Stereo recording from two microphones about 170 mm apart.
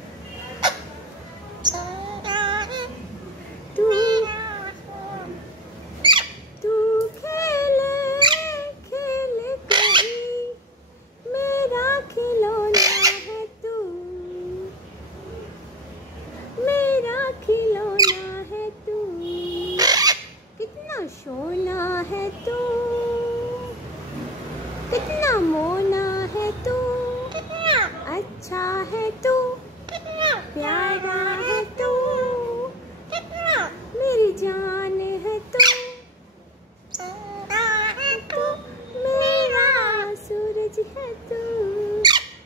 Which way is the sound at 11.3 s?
15° left (ahead or behind).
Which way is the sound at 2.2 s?
30° right (ahead or behind).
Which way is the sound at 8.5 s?
15° left (ahead or behind).